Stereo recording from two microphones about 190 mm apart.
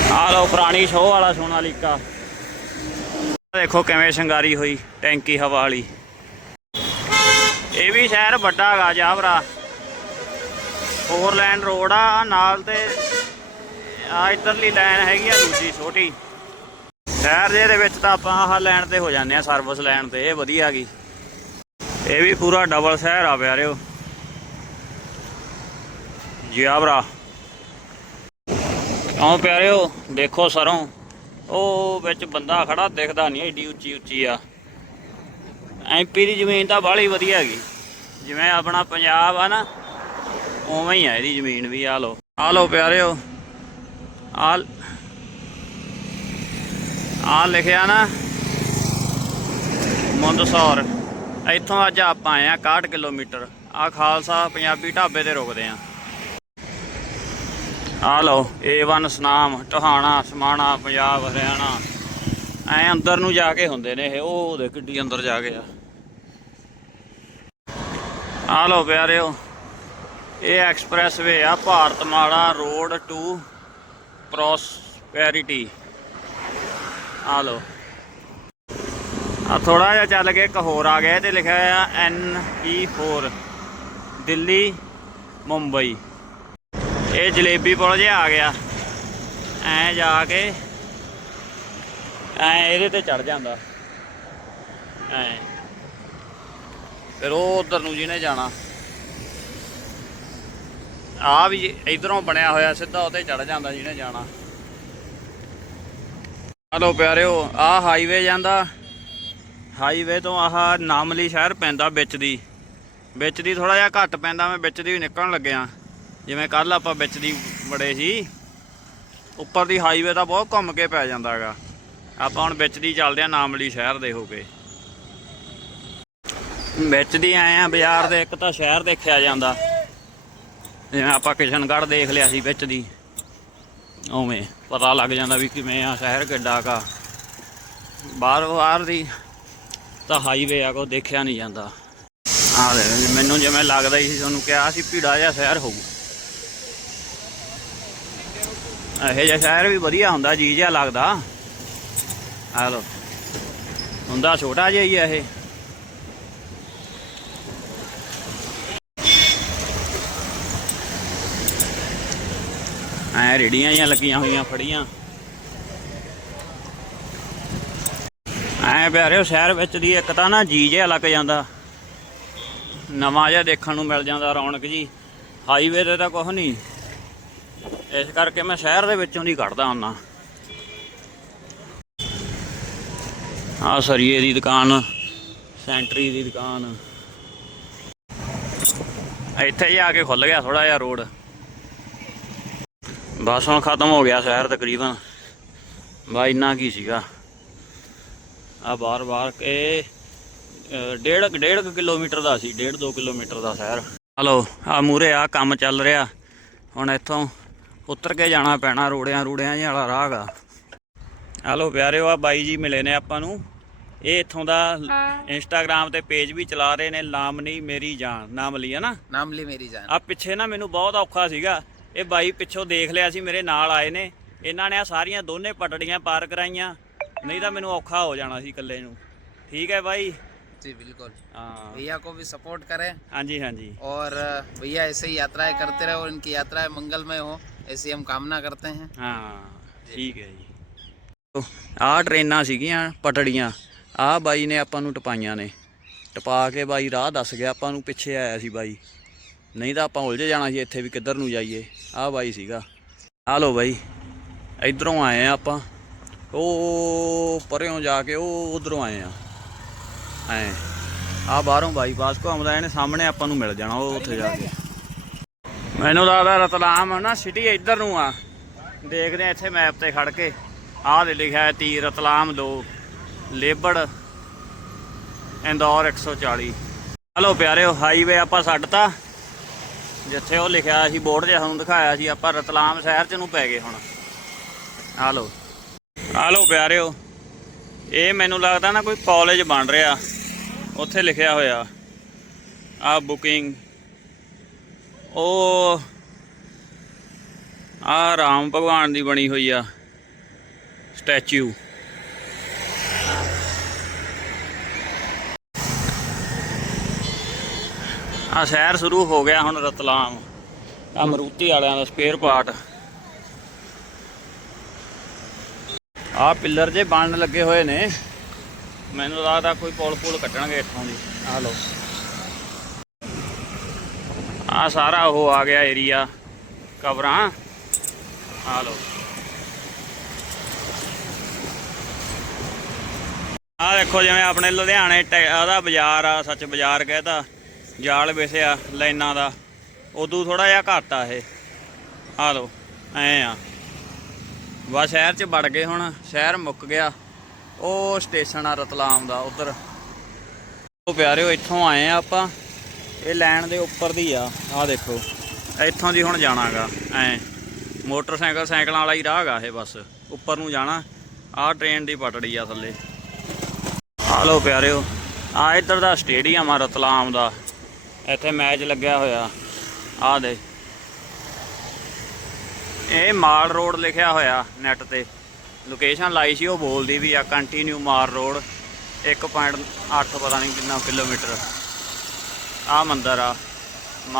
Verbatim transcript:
ਆ ਲਓ ਪੁਰਾਣੀ ਸ਼ੋਅ ਵਾਲਾ ਸੋਨਾਲੀਕਾ ਦੇਖੋ ਕਿਵੇਂ ਸ਼ਿੰਗਾਰੀ ਹੋਈ ਟੈਂਕੀ ਹਵਾ ਵਾਲੀ। ਇਹ ਵੀ ਸ਼ਹਿਰ ਵੱਡਾ ਹੈਗਾ ਜਾਵਰਾ, ਫੋਰ ਲਾਈਨ ਰੋਡ ਆ ਨਾਲ ਤੇ ਆ ਇੱਧਰਲੀ ਲਾਈਨ ਹੈਗੀ ਆ ਦੂਜੀ ਛੋਟੀ। ਸ਼ਹਿਰ ਦੇ ਵਿੱਚ ਤਾਂ ਆਪਾਂ ਆਹ ਲਾਈਨ ਤੇ ਹੋ ਜਾਂਦੇ ਆ ਸਰਵਿਸ ਲਾਈਨ ਤੇ, ਇਹ ਵਧੀਆ ਹੈਗੀ। ਇਹ ਵੀ ਪੂਰਾ ਡਬਲ ਸ਼ਹਿਰ ਆ ਪਿਆਰਿਓ ਜਾਵਰਾ। ਆਓ ਪਿਆਰਿਓ ਦੇਖੋ ਸਰੋਂ, ਉਹ ਵਿੱਚ ਬੰਦਾ ਖੜਾ ਦਿਖਦਾ ਨਹੀਂ, ਏਡੀ ਉੱਚੀ ਉੱਚੀ ਆ। ਐਮ ਪੀ ਦੀ ਜ਼ਮੀਨ ਤਾਂ ਬਾਹਲੀ ਵਧੀਆ ਹੈਗੀ, ਜਿਵੇਂ ਆਪਣਾ ਪੰਜਾਬ ਆ ਨਾ ਉਵੇਂ ਹੀ ਆ ਇਹਦੀ ਜ਼ਮੀਨ ਵੀ। ਆ ਲਓ ਆ ਲਓ ਪਿਆਰਿਓ, ਆ ਆ ਲਿਖਿਆ ਨਾ ਮੰਦਸੌਰ। ਇੱਥੋਂ ਅੱਜ ਆਪਾਂ ਆਏ ਆ ਇਕਾਹਠ ਕਿਲੋਮੀਟਰ। ਆ ਖਾਲਸਾ ਪੰਜਾਬੀ ਢਾਬੇ ਤੇ ਰੁਕਦੇ ਆ। ਆ ਲਓ ਏ ਵਨ ਸੁਨਾਮ, ਟਹਾਣਾ, ਸਮਾਣਾ, ਪੰਜਾਬ, ਹਰਿਆਣਾ। ਐ ਅੰਦਰ ਨੂੰ ਜਾ ਕੇ ਹੁੰਦੇ ਨੇ ਇਹ, ਉਹ ਦੇ ਕਿੱਡੀ ਅੰਦਰ ਜਾ ਕੇ ਆ। ਆ ਲਓ ਪਿਆਰਿਓ ਇਹ ਐਕਸਪ੍ਰੈਸ ਵੇ ਆ ਭਾਰਤਮਾਲਾ ਰੋਡ ਟੂ ਪ੍ਰੋਸਪੈਰਿਟੀ। ਆ ਲਓ ਆ ਥੋੜਾ ਜਿਹਾ ਚੱਲ ਕੇ ਇੱਕ ਹੋਰ ਆ ਗਿਆ ਤੇ ਲਿਖਿਆ ਆ ਐਨ ਈ ਫੋਰ ਦਿੱਲੀ ਮੁੰਬਈ। ਇਹ ਜਲੇਬੀ ਪੁਲ ਜਿਹਾ ਆ ਗਿਆ, ਐ ਜਾ ਕੇ ਐ ਇਹਦੇ ਤੇ ਚੜ ਜਾਂਦਾ ਐ, ਫਿਰ ਉਹ ਉਧਰ ਨੂੰ ਜਿਹਨੇ ਜਾਣਾ। ਆ ਵੀ ਇਧਰੋਂ ਬਣਿਆ ਹੋਇਆ ਸਿੱਧਾ ਉਹਤੇ ਚੜ ਜਾਂਦਾ ਜਿਹਨੇ ਜਾਣਾ। ਹਲੋ ਪਿਆਰਿਓ ਆ ਹਾਈਵੇ ਜਾਂਦਾ, ਹਾਈਵੇ ਤੋਂ ਆਹ ਨਾਮਲੀ ਸ਼ਹਿਰ ਪੈਂਦਾ ਵਿੱਚ ਦੀ, ਵਿੱਚ ਦੀ ਥੋੜਾ ਜਿਹਾ ਘੱਟ ਪੈਂਦਾ। ਮੈਂ ਵਿੱਚ ਦੀ ਵੀ ਨਿਕਲਣ ਲੱਗਿਆ, ਜਿਵੇਂ ਕੱਲ ਆਪਾਂ ਵਿੱਚ ਦੀ ਬੜੇ ਸੀ। ਉੱਪਰ ਦੀ ਹਾਈਵੇ ਤਾਂ ਬਹੁਤ ਘੁੰਮ ਕੇ ਪੈ ਜਾਂਦਾ ਹੈਗਾ। ਆਪਾਂ ਹੁਣ ਵਿੱਚ ਦੀ ਚੱਲਦੇ ਹਾਂ ਨਾਮਲੀ ਸ਼ਹਿਰ ਦੇ ਹੋ ਕੇ। ਵਿੱਚ ਦੀ ਆਏ ਆ ਬਾਜ਼ਾਰ ਦੇ, ਇੱਕ ਤਾਂ ਸ਼ਹਿਰ ਦੇਖਿਆ ਜਾਂਦਾ, ਜਿਵੇਂ ਆਪਾਂ ਕਿਸ਼ਨਗੜ੍ਹ ਦੇਖ ਲਿਆ ਸੀ ਵਿੱਚ ਦੀ, ਉਵੇਂ ਪਤਾ ਲੱਗ ਜਾਂਦਾ ਵੀ ਕਿਵੇਂ ਆ ਸ਼ਹਿਰ ਕਿੱਡਾ ਕਾ। ਬਾਹਰ ਬਾਹਰ ਦੀ ਤਾਂ ਹਾਈਵੇ ਆ, ਕੋਈ ਦੇਖਿਆ ਨਹੀਂ ਜਾਂਦਾ। ਆ ਮੈਨੂੰ ਜਿਵੇਂ ਲੱਗਦਾ ਹੀ ਸੀ, ਤੁਹਾਨੂੰ ਕਿਹਾ ਸੀ ਭੀੜਾ ਜਿਹਾ ਸ਼ਹਿਰ ਹੋਊ। ਇਹੋ ਜਿਹਾ ਸ਼ਹਿਰ ਵੀ ਵਧੀਆ ਹੁੰਦਾ, ਜੀ ਜਿਹਾ ਲੱਗਦਾ। ਆ ਲਓ ਹੁੰਦਾ ਛੋਟਾ ਜਿਹਾ ਹੀ ਆ ਇਹ। ਐ ਰੇੜੀਆਂ ਜਿਹੀਆਂ ਲੱਗੀਆਂ ਹੋਈਆਂ ਫੜੀਆਂ। ਐ ਪਿਆਰਿਓ ਸ਼ਹਿਰ ਵਿੱਚ ਦੀ ਇੱਕ ਤਾਂ ਨਾ ਜੀ ਜਿਹਾ ਲੱਗ ਜਾਂਦਾ, ਨਵਾਂ ਜਿਹਾ ਦੇਖਣ ਨੂੰ ਮਿਲ ਜਾਂਦਾ, ਰੌਣਕ ਜੀ। ਹਾਈਵੇ ਤੇ ਤਾਂ ਕੁਛ ਨਹੀਂ, ਇਸ ਕਰਕੇ ਮੈਂ ਸ਼ਹਿਰ ਦੇ ਵਿੱਚੋਂ ਦੀ ਕੱਢਦਾ ਹੁੰਦਾ। ਆਹ ਸਰੀਏ ਦੀ ਦੁਕਾਨ, ਸੈਂਟਰੀ ਦੀ ਦੁਕਾਨ, ਇੱਥੇ ਜਾ ਕੇ ਖੁੱਲ੍ਹ ਗਿਆ ਥੋੜ੍ਹਾ ਜਿਹਾ ਰੋਡ। ਬਸ ਹੁਣ ਖ਼ਤਮ ਹੋ ਗਿਆ ਸ਼ਹਿਰ ਤਕਰੀਬਨ, ਬਸ ਇੰਨਾ ਕੀ ਸੀਗਾ। ਆ ਬਾਰ ਬਾਰ ਇਹ ਡੇਢ ਡੇਢ ਕੁ ਕਿਲੋਮੀਟਰ ਦਾ ਸੀ, ਡੇਢ ਦੋ ਕਿਲੋਮੀਟਰ ਦਾ ਸ਼ਹਿਰ। ਹਲੋ ਆ ਮੂਹਰੇ ਆ ਕੰਮ ਚੱਲ ਰਿਹਾ, ਹੁਣ ਇੱਥੋਂ ਉਤਰ ਕੇ ਜਾਣਾ ਪੈਣਾ ਰੋੜਿਆਂ ਰੂੜਿਆਂ ਜਿਹੇ ਵਾਲਾ ਰਾਹ ਗਾ। ਹਲੋ ਪਿਆਰਿਓ, ਆ ਬਾਈ ਜੀ ਮਿਲੇ ਨੇ ਆਪਾਂ ਨੂੰ। ਇਹ ਇੱਥੋਂ ਦਾ ਇੰਸਟਾਗ੍ਰਾਮ ਤੇ ਪੇਜ ਵੀ ਚਲਾ ਰਹੇ ਨੇ, ਨਾਮਲੀ ਮੇਰੀ ਜਾਨ, ਨਾਮਲੀ ਹੈ ਨਾ, ਨਾਮਲੀ ਮੇਰੀ ਜਾਨ। ਆ ਪਿੱਛੇ ਨਾ ਮੈਨੂੰ ਬਹੁਤ ਔਖਾ ਸੀਗਾ, ਇਹ ਬਾਈ ਪਿੱਛੋਂ ਦੇਖ ਲਿਆ ਸੀ, ਮੇਰੇ ਨਾਲ ਆਏ ਨੇ, ਇਹਨਾਂ ਨੇ ਆ ਸਾਰੀਆਂ ਦੋਨੇ ਪਟੜੀਆਂ ਪਾਰ ਕਰਾਈਆਂ, नहीं तो मैनू औखा हो जाना सी कल्ले नू। ठीक है भाई जी, बिल्कुल। हाँ, भैया को भी सपोर्ट करें। हाँ जी, हाँ जी। और भैया ऐसे ही यात्राएं करते रहे और इनकी यात्राएं मंगलमय हो, ऐसी हम कामना करते हैं। हाँ ठीक है जी। तो आ ट्रेनां सीगियां पटड़ियां, आ बाई ने आपां नू टपाइयां ने, टपा के बाई राह दस गया आपां नू, पिछे आया सी बाई, नहीं तो आपां उलझ जाना सी इत्थे भी किधर नू जाइए। आ बाई सीगा। आ लो बाई, इधरों आए हैं आपां, ओ परों जाके ओ उधरों आए हैं ऐ। आ बाहरों बाईपास घूमदा इहने सामने आपां नू मिल जाना ओ उत्थे जाके। मैनूं लगदा रतलाम ना सिटी इधर नू आ, देखदे आ इत्थे मैप ते खड़ के। आ दे लिखिआ है ती रतलाम दो, लेबड़ इंदौर एक सौ चाली। हलो प्यारे, हाईवे आपां छड्डता, जिथे वो लिखिआ सी बोर्ड जिहा तुहानूं दिखाया सी, आपां रतलाम शहर च नूं पै गए हुण। आ लो आ लो प्यारे, ये मैनूं लगदा ना कोई कॉलेज बन रहा, उत्थे लिखिआ होया आ बुकिंग। ओ आ राम भगवान दी बनी हुई आ स्टैचू। आ शहर शुरू हो गया हुण रतलाम। आ मरूती वालियां दा स्पेयर पार्ट। आ पिलर जे बन लगे हुए ने, मैनूं लगदा कोई पुल पुल कट्टणगे इत्थों दी। आ लो आ सारा वो आ गया एरिया, कवरां। आ लो आ देखो, जिवें अपने लुधियाने दा बाजार आ, सच बाजार कहता जाल वेसिया लाइनां दा, उदू थोड़ा जिहा घट आ ये। आ लो ऐ आ, बस शहर च वड़ गए हुण, शहर मुक गया। वो स्टेशन आ रतलाम दा उधर। वो प्यारे इत्थों आए आपां, ये लैन दे उपर दी आ। आ देखो इत्थों दी हुण जाना गा ऐ, मोटरसाइकिल साइकिल वाला ही राह गा ये, बस उपर नूं जाना। आ ट्रेन दी पटड़ी आ थल्ले। आ लो प्यारे, आ इधर दा स्टेडियम आ रतलाम दा, इत्थे मैच लग्या होया। आ दे ये माल रोड लिखिआ होया नैट ते, लोकेशन लाई सी, वो बोलदी भी आ कंटीन्यू माल रोड एक पॉइंट अठ पता नहीं कितना किलोमीटर। आ मंदिर आ।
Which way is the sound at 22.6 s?
15° left (ahead or behind).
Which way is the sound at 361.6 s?
5° left (ahead or behind).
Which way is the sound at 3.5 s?
10° left (ahead or behind).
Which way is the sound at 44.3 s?
10° left (ahead or behind).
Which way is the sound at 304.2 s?
65° left (ahead or behind).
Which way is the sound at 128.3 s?
40° left (ahead or behind).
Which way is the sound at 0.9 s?
45° right (ahead or behind).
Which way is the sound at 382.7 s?
10° left (ahead or behind).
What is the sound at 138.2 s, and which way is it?
Speech, 20° left (ahead or behind).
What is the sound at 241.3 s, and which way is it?
Speech, 10° left (ahead or behind).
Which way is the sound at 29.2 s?
5° right (ahead or behind).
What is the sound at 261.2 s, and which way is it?
Speech, 5° left (ahead or behind).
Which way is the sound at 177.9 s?
25° left (ahead or behind).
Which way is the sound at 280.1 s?
25° left (ahead or behind).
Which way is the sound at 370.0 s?
10° left (ahead or behind).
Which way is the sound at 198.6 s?
30° left (ahead or behind).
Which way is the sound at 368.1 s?
10° right (ahead or behind).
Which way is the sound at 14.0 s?
10° left (ahead or behind).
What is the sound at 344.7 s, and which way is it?
Speech, 5° right (ahead or behind).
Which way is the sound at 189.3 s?
15° left (ahead or behind).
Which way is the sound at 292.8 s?
Centre (ahead or behind).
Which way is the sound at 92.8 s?
50° right (ahead or behind).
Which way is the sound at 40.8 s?
10° left (ahead or behind).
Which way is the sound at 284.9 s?
15° left (ahead or behind).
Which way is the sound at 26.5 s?
15° left (ahead or behind).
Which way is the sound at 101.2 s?
5° left (ahead or behind).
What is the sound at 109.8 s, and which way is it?
Speech, 15° left (ahead or behind).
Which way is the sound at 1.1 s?
60° right (ahead or behind).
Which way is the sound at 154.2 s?
25° left (ahead or behind).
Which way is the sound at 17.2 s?
15° left (ahead or behind).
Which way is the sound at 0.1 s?
Centre (ahead or behind).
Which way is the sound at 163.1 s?
20° left (ahead or behind).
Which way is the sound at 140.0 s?
30° left (ahead or behind).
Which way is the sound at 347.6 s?
20° left (ahead or behind).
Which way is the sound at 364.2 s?
15° left (ahead or behind).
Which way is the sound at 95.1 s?
50° right (ahead or behind).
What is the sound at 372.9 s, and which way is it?
Speech, 15° left (ahead or behind).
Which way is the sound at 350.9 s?
Centre (ahead or behind).